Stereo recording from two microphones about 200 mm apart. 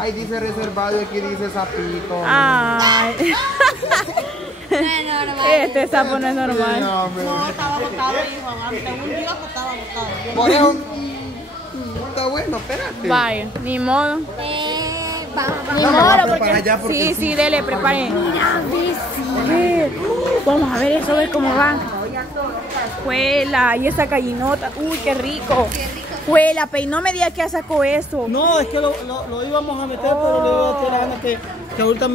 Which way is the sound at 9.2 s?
10° right (ahead or behind).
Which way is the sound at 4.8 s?
30° right (ahead or behind).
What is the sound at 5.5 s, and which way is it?
A woman's voice, 5° right (ahead or behind).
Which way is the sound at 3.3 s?
Centre (ahead or behind).